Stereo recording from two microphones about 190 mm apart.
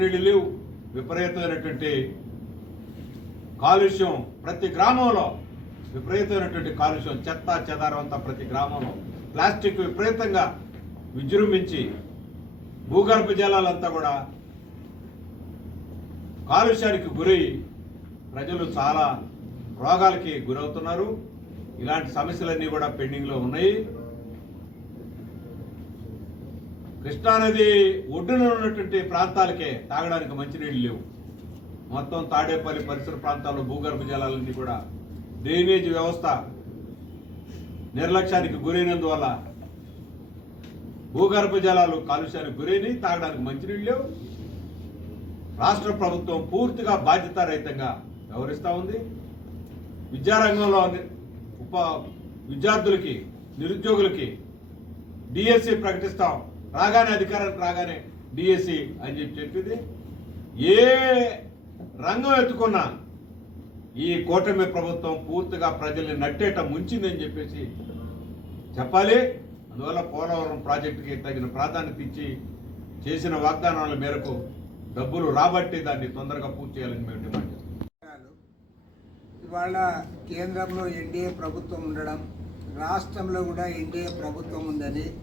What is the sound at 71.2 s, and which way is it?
A man's voice, 20° left (ahead or behind).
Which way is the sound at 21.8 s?
15° left (ahead or behind).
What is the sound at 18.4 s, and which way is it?
A man's voice, 20° left (ahead or behind).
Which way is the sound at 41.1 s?
20° left (ahead or behind).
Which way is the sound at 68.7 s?
20° left (ahead or behind).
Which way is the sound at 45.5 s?
15° left (ahead or behind).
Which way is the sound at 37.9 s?
20° left (ahead or behind).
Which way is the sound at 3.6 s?
15° left (ahead or behind).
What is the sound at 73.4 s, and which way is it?
A man's voice, 20° left (ahead or behind).